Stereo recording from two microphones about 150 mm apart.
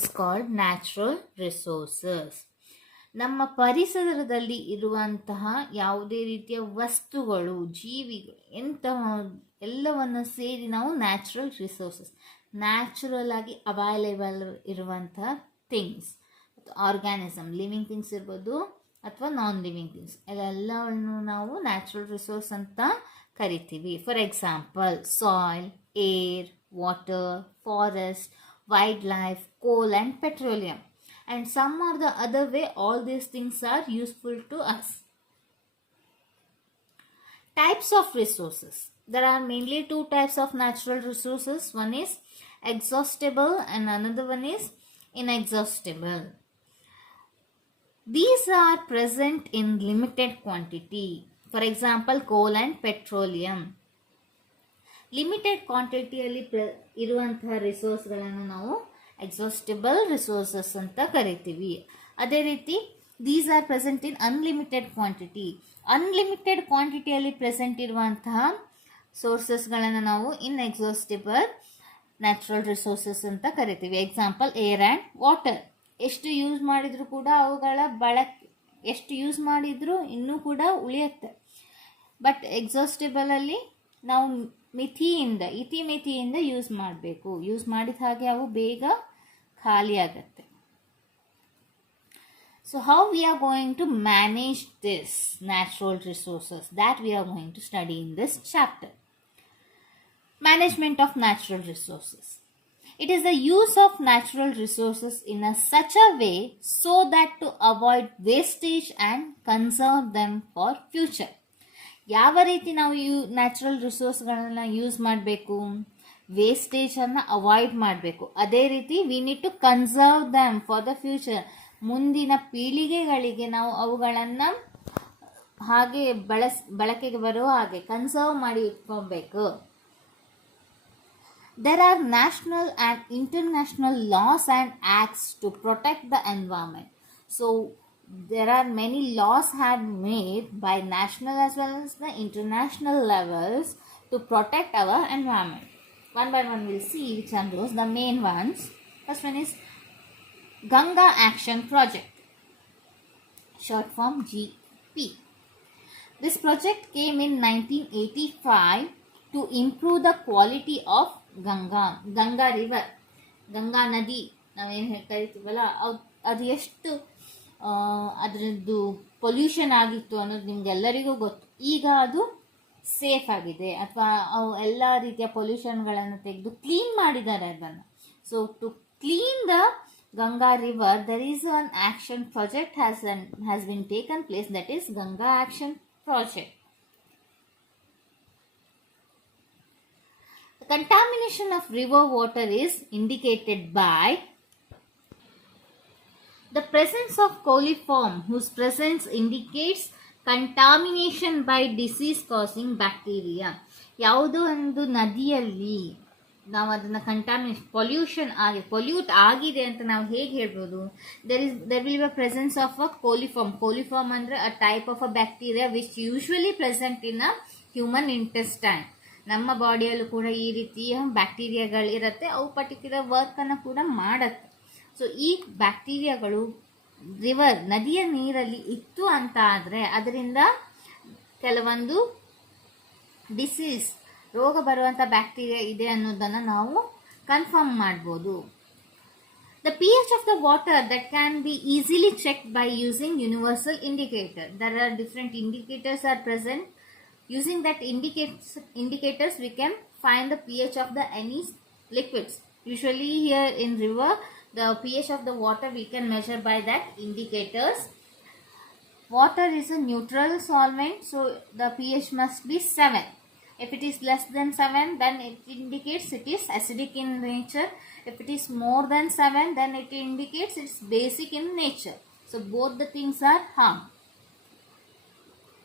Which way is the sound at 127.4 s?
30° left (ahead or behind).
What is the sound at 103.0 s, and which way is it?
A woman's voice, 55° left (ahead or behind).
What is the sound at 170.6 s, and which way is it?
A woman's voice, 60° left (ahead or behind).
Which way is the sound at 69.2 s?
55° left (ahead or behind).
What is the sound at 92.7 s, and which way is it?
A woman's voice, 55° left (ahead or behind).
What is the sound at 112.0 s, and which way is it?
A woman's voice, 60° left (ahead or behind).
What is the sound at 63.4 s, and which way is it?
A woman's voice, 55° left (ahead or behind).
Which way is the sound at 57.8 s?
35° left (ahead or behind).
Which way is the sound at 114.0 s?
55° left (ahead or behind).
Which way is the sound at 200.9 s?
45° left (ahead or behind).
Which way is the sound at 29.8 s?
35° left (ahead or behind).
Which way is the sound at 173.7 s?
55° left (ahead or behind).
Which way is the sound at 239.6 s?
60° left (ahead or behind).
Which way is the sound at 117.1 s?
60° left (ahead or behind).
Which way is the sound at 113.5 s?
40° left (ahead or behind).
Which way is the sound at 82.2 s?
60° left (ahead or behind).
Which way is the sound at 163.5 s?
50° left (ahead or behind).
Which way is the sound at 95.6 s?
50° left (ahead or behind).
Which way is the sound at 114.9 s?
60° left (ahead or behind).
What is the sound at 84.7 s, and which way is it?
A woman's voice, 55° left (ahead or behind).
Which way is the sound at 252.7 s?
60° left (ahead or behind).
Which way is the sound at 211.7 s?
55° left (ahead or behind).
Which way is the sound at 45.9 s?
40° left (ahead or behind).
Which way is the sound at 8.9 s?
35° left (ahead or behind).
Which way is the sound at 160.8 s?
40° left (ahead or behind).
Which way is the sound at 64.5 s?
45° left (ahead or behind).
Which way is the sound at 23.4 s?
35° left (ahead or behind).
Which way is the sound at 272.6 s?
80° left.